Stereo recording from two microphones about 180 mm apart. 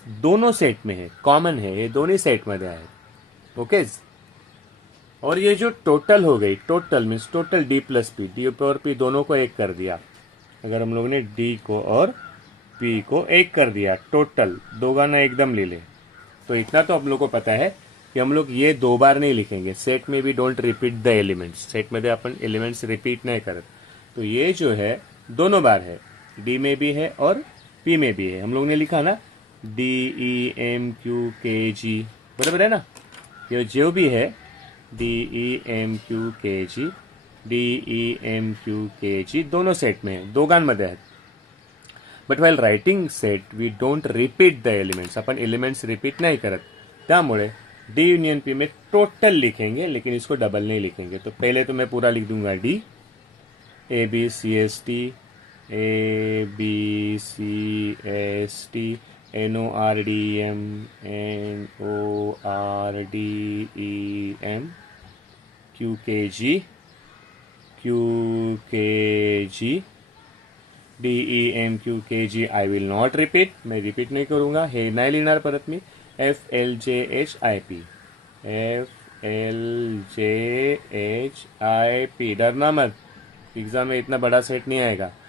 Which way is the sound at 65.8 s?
35° right (ahead or behind).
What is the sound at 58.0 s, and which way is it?
Speech, 35° right (ahead or behind).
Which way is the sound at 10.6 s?
35° right (ahead or behind).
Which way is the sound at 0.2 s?
35° right (ahead or behind).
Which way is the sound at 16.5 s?
25° right (ahead or behind).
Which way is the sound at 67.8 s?
35° right (ahead or behind).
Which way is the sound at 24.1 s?
30° right (ahead or behind).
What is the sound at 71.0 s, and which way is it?
Speech, 30° right (ahead or behind).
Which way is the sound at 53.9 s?
35° right (ahead or behind).